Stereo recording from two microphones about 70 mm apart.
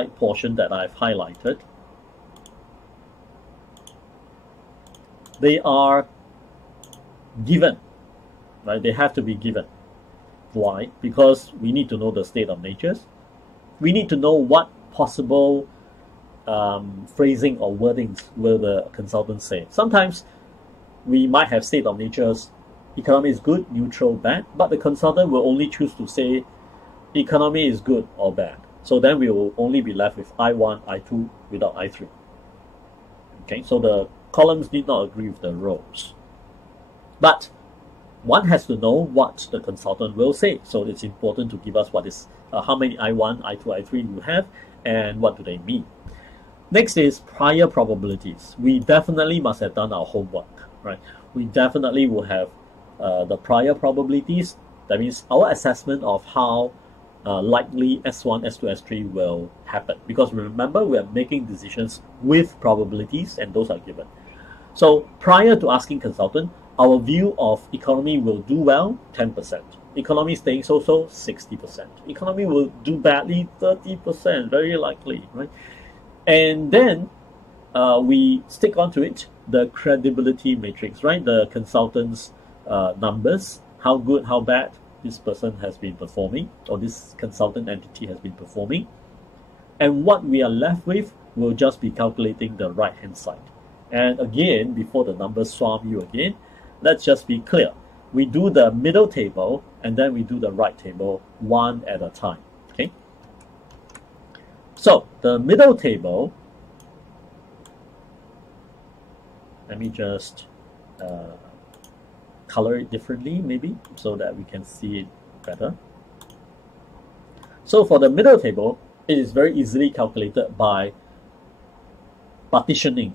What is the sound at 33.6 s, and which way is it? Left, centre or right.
Speech, right.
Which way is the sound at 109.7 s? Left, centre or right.
Right.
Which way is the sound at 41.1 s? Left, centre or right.
Right.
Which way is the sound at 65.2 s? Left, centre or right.
Right.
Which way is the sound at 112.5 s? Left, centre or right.
Right.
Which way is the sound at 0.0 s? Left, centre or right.
Right.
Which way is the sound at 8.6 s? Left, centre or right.
Right.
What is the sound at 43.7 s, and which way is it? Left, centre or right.
Speech, right.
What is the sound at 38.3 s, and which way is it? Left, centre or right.
Speech, right.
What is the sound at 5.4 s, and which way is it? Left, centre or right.
Speech, right.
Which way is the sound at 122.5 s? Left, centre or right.
Right.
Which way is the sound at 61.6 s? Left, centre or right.
Right.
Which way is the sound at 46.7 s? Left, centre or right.
Right.